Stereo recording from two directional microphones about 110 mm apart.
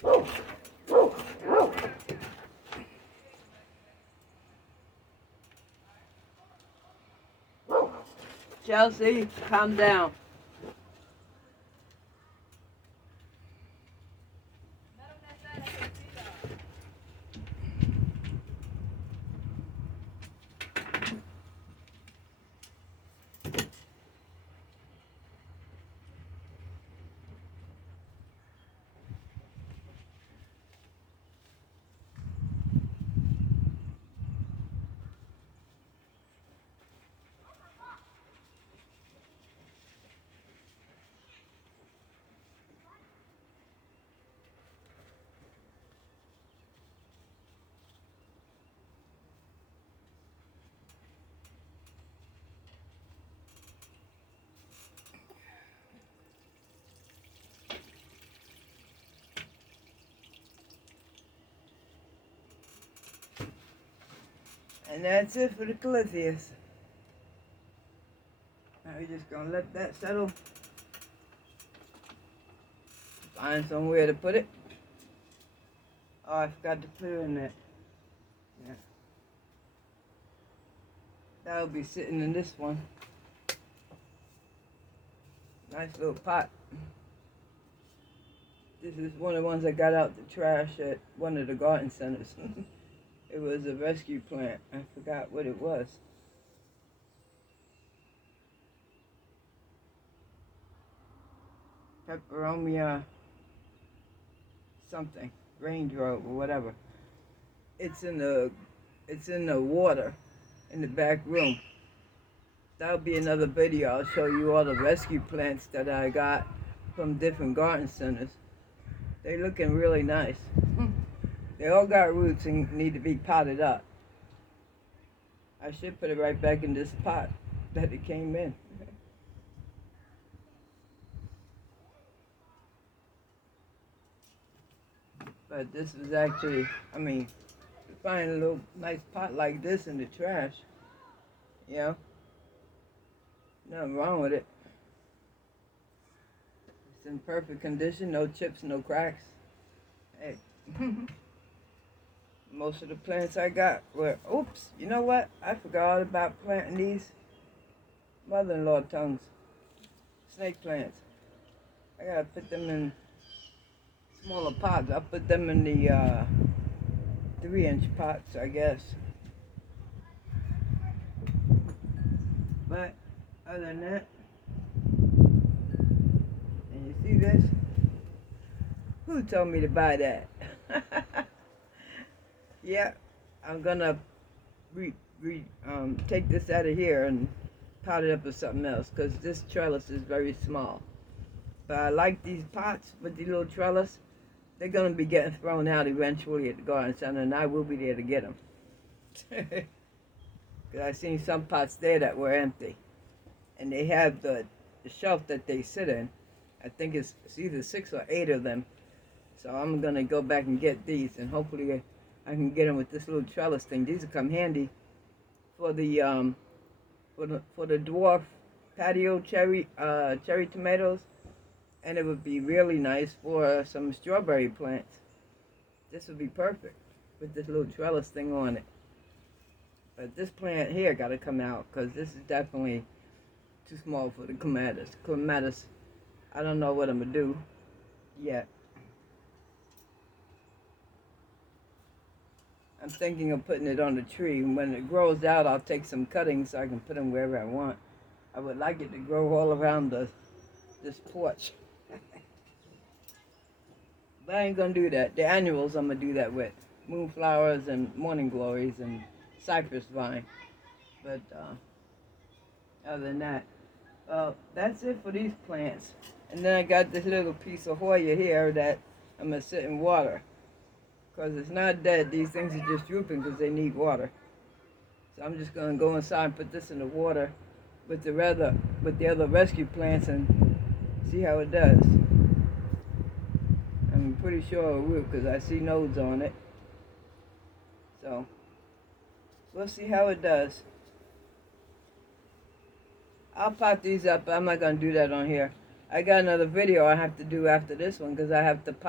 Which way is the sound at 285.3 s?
15° right (ahead or behind).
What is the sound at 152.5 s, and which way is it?
Speech, 15° right (ahead or behind).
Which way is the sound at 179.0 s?
15° right (ahead or behind).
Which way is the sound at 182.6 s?
20° right (ahead or behind).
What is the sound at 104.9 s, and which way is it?
Speech, 15° right (ahead or behind).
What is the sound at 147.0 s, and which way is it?
Speech, 20° right (ahead or behind).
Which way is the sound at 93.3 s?
15° right (ahead or behind).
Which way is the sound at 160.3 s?
20° right (ahead or behind).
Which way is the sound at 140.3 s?
35° right (ahead or behind).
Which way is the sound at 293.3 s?
20° right (ahead or behind).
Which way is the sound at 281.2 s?
20° right (ahead or behind).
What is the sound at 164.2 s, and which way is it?
Speech, 20° right (ahead or behind).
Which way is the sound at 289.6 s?
15° right (ahead or behind).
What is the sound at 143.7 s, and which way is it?
Speech, 25° right (ahead or behind).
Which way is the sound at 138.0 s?
25° right (ahead or behind).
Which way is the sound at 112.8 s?
25° right (ahead or behind).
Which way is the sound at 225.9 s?
20° right (ahead or behind).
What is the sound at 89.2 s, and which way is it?
Speech, 25° right (ahead or behind).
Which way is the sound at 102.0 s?
20° right (ahead or behind).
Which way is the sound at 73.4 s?
25° right (ahead or behind).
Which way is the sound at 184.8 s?
20° right (ahead or behind).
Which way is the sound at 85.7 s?
20° right (ahead or behind).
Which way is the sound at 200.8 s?
20° right (ahead or behind).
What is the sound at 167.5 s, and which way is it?
Speech, 20° right (ahead or behind).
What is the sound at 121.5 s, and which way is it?
Speech, 20° right (ahead or behind).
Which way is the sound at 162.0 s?
15° right (ahead or behind).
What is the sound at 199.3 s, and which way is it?
A man's voice, 20° right (ahead or behind).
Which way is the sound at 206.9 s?
20° right (ahead or behind).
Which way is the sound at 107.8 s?
25° right (ahead or behind).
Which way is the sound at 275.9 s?
20° right (ahead or behind).